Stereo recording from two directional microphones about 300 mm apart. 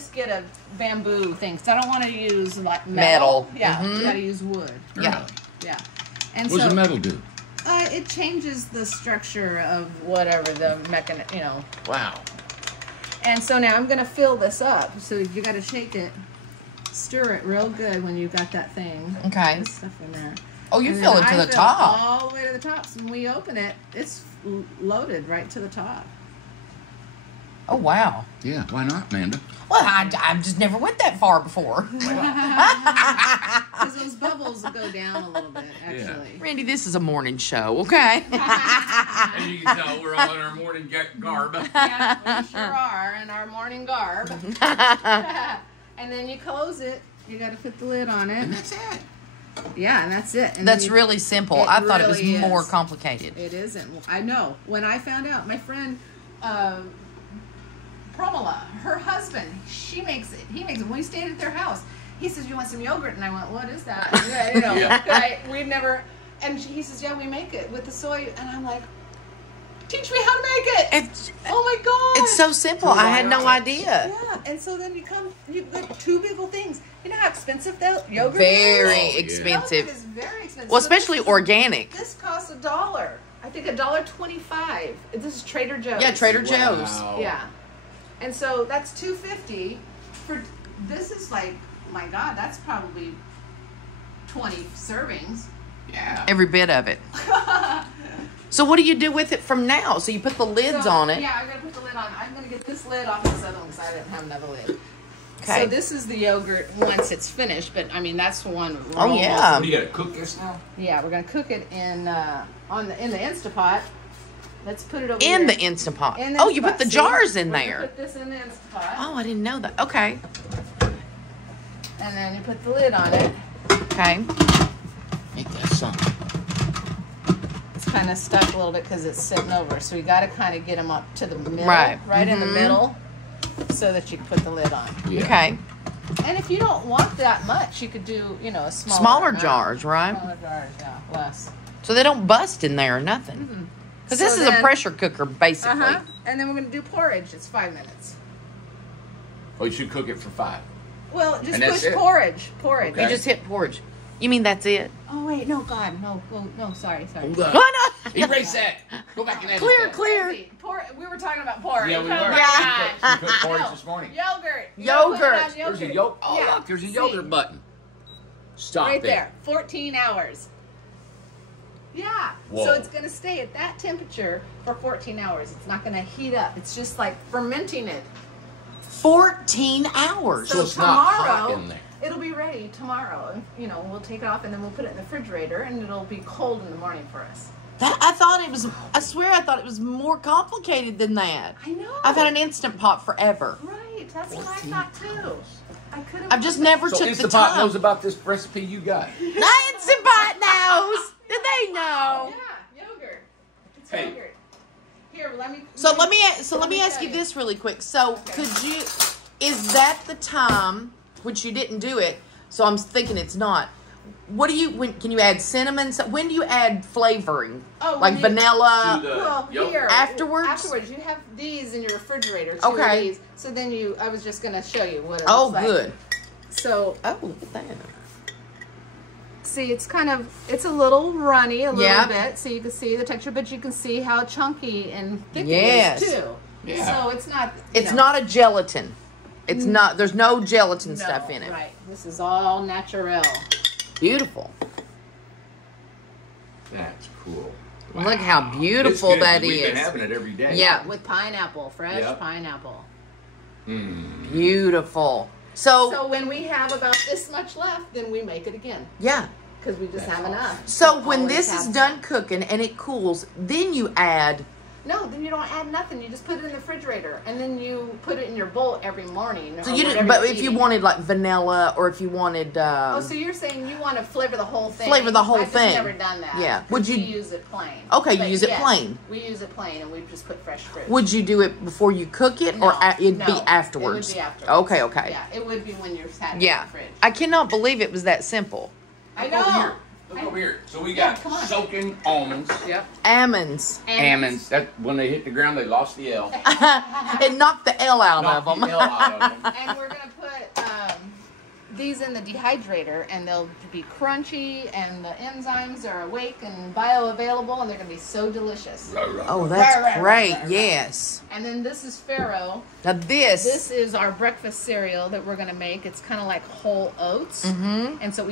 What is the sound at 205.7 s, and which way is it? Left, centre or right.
A woman's voice, centre.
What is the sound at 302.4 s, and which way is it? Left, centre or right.
A woman's voice, left.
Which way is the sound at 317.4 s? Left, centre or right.
Centre.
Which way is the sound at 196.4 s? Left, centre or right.
Centre.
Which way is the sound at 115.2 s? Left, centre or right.
Centre.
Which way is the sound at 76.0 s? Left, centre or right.
Right.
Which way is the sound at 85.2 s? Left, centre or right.
Centre.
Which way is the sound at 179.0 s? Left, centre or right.
Centre.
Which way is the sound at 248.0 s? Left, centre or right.
Centre.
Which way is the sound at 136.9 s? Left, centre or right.
Centre.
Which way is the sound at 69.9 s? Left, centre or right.
Centre.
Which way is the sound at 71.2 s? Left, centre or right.
Centre.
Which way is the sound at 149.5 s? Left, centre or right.
Centre.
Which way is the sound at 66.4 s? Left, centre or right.
Centre.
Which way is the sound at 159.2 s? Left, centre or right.
Centre.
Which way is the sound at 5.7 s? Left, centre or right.
Right.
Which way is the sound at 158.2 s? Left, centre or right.
Left.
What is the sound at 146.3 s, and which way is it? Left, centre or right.
A woman's voice, left.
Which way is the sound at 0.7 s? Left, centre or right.
Centre.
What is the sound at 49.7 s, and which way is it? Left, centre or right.
A woman's voice, right.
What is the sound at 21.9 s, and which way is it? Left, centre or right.
Speech, right.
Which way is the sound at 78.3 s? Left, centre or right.
Centre.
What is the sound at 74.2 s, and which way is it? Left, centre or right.
A woman's voice, centre.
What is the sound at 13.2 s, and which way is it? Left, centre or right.
Speech, right.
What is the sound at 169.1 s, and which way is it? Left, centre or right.
Speech, left.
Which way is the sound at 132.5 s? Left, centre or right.
Left.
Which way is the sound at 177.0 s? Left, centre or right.
Centre.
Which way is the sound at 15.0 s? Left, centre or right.
Right.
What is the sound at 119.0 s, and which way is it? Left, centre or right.
A woman's voice, centre.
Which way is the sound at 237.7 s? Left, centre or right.
Centre.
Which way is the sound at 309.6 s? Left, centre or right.
Centre.